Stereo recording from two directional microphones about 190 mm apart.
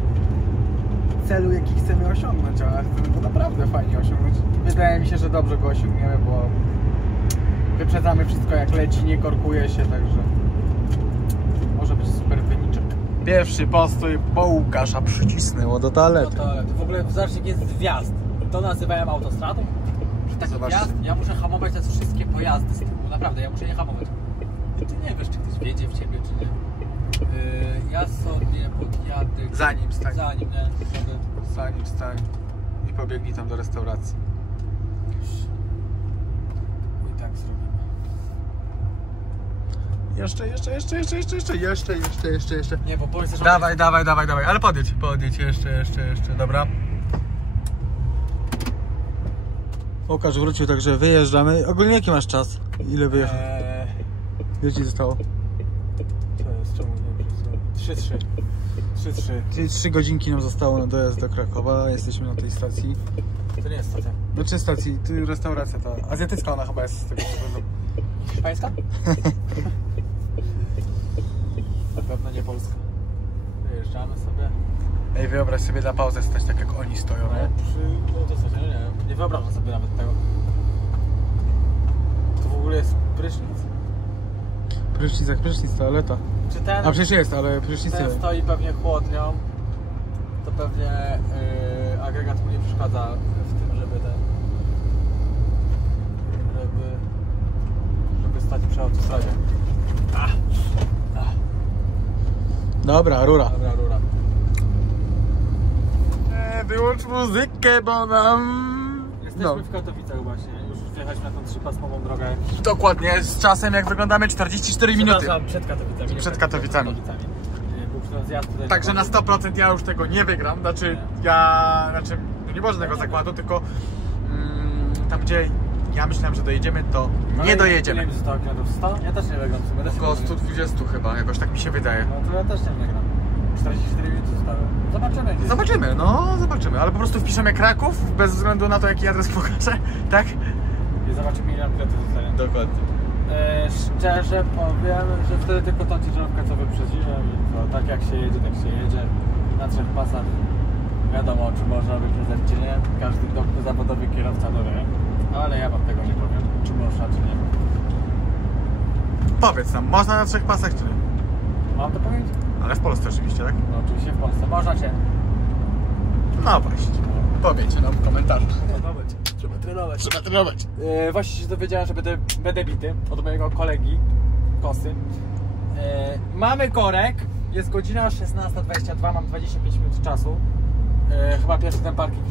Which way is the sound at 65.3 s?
Centre (ahead or behind).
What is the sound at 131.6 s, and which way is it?
Speech, 10° right (ahead or behind).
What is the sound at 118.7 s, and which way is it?
Speech, 20° right (ahead or behind).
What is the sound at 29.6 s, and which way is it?
Speech, centre (ahead or behind).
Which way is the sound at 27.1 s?
55° right (ahead or behind).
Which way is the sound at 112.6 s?
Centre (ahead or behind).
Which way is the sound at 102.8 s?
30° right (ahead or behind).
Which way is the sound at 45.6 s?
10° right (ahead or behind).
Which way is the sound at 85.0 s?
25° right (ahead or behind).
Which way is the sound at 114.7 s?
25° right (ahead or behind).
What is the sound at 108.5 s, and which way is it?
Music, 30° right (ahead or behind).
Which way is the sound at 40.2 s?
5° right (ahead or behind).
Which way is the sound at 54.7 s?
25° right (ahead or behind).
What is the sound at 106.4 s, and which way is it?
Speech, 15° right (ahead or behind).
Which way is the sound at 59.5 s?
20° right (ahead or behind).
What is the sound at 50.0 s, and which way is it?
Speech, 30° right (ahead or behind).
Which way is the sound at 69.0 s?
20° right (ahead or behind).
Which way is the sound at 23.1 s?
55° right (ahead or behind).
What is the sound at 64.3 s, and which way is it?
Speech, 20° right (ahead or behind).